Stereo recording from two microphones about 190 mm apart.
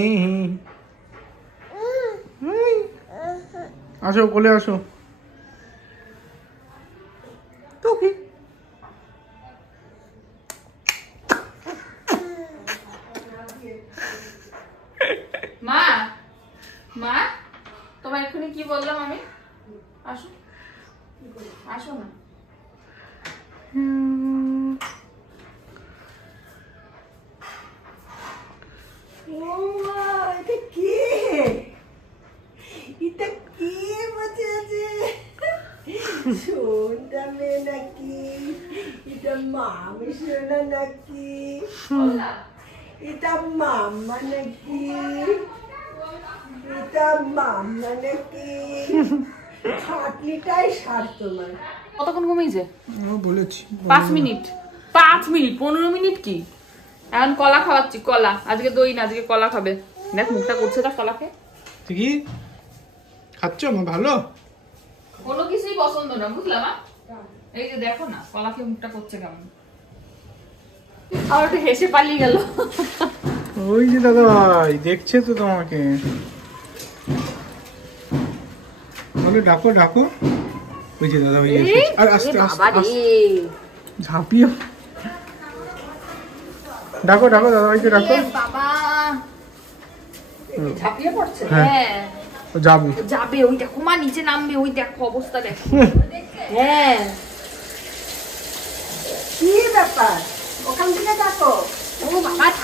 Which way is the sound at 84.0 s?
15° right (ahead or behind).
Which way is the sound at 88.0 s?
Centre (ahead or behind).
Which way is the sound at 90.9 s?
Centre (ahead or behind).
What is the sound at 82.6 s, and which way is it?
A woman's voice, centre (ahead or behind).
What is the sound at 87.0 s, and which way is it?
Speech, 15° right (ahead or behind).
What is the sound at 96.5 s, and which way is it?
A woman's voice, centre (ahead or behind).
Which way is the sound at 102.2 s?
Centre (ahead or behind).